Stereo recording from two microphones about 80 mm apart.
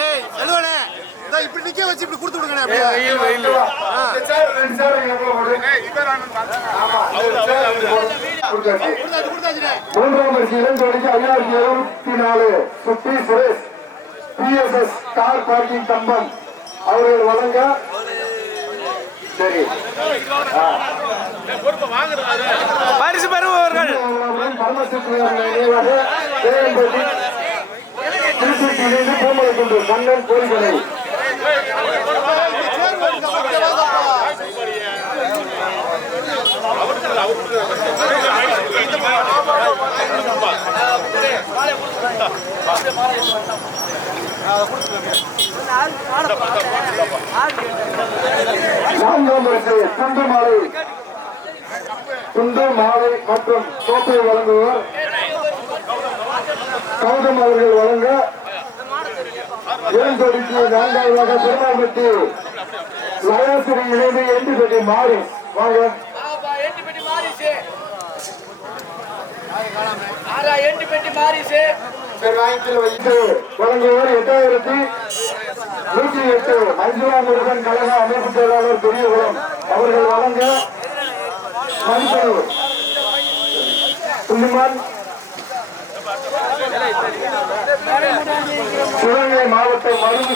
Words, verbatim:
இப்படி நிக்க வச்சு இப்படி கொடுத்து விடுங்க. மூன்றாம் பரிசு இளஞ்சோடிக்கு ஐயாயிரத்தி எழுபத்தி நாலு சுட்டி சுரேஷ் பிஎஸ்எஸ் கார் பார்க்கிங் கம்பம் அவர்கள் வழங்க. சரி பரிசு பெறுபவர்கள் திருச்சியிலிருந்து பூமலைக்குண்டு மன்னன் கோயில்களை நான்காம் வரிசை துண்டு மாலை துண்டு மாலை மற்றும் கோப்பை வழங்குவர் கௌதம் அவர்கள் வழங்க. இளஞ்சோடிக்கு நான்காவதாக பெருமாள்பட்டி லயாசிரி இணைந்து எண்டிப்பட்டி மாறி வாங்க. வழங்குவர் எட்டாயிரத்தி நூற்றி எட்டு மஞ்சுளா முருகன் கழக அமைப்பு செயலாளர் பெரியகுளம் அவர்கள் வழங்க. மஞ்சள் புள்ளிமான் சிவகங்கை மாவட்டம் மருந்து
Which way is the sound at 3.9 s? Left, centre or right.
Right.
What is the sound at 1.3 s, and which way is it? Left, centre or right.
A man's voice, right.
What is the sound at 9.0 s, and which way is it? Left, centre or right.
A man's voice, left.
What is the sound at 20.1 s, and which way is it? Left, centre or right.
Speech, left.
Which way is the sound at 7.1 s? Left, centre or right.
Centre.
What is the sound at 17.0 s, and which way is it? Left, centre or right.
A man's voice, left.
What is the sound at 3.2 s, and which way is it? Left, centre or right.
A man's voice, centre.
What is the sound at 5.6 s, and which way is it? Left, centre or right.
A man's voice, centre.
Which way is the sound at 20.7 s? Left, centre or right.
Centre.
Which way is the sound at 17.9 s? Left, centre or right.
Left.